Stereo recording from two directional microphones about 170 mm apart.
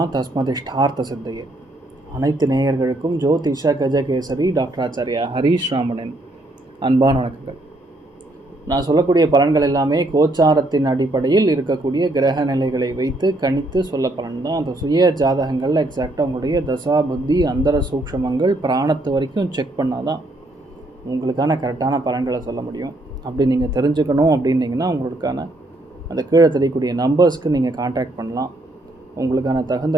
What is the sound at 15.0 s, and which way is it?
Speech, 25° right (ahead or behind).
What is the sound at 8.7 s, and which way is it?
Speech, 20° right (ahead or behind).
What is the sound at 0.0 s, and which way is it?
Speech, 25° right (ahead or behind).